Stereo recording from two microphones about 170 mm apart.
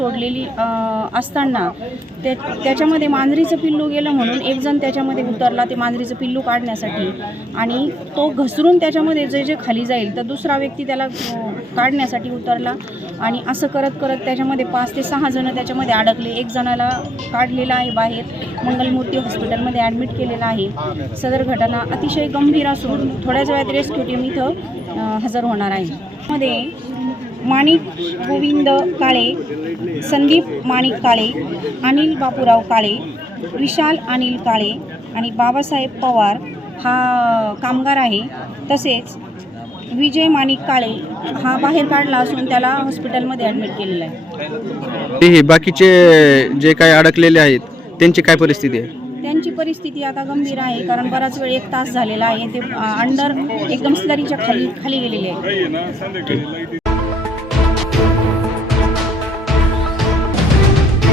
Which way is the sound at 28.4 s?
35° right (ahead or behind).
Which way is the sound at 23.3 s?
5° right (ahead or behind).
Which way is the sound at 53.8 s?
10° right (ahead or behind).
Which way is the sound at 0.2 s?
5° right (ahead or behind).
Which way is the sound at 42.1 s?
10° right (ahead or behind).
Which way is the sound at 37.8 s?
35° right (ahead or behind).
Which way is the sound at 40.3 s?
40° right (ahead or behind).